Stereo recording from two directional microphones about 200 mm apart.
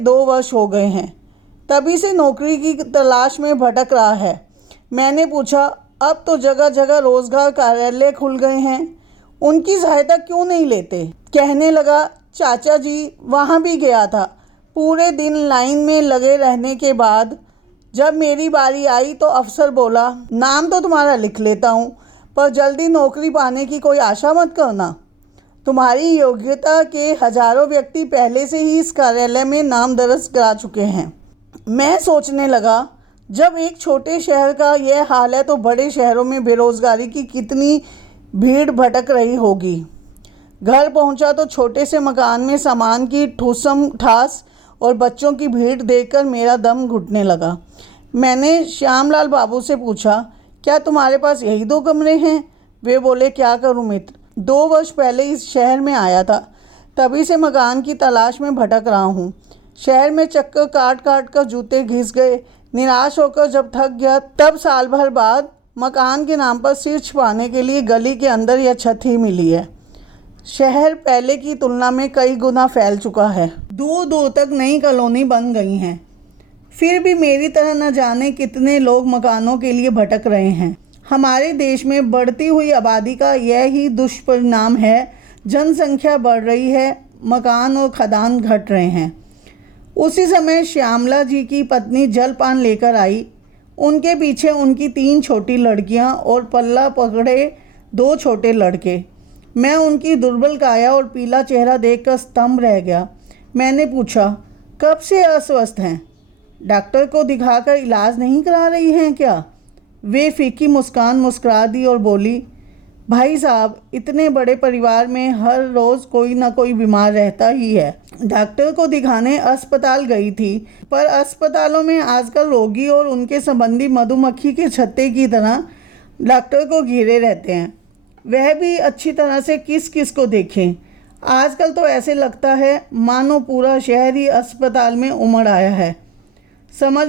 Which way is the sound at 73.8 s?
45° right (ahead or behind).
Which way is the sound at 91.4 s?
45° right (ahead or behind).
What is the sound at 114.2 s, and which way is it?
Speech, 50° right (ahead or behind).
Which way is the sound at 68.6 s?
25° right (ahead or behind).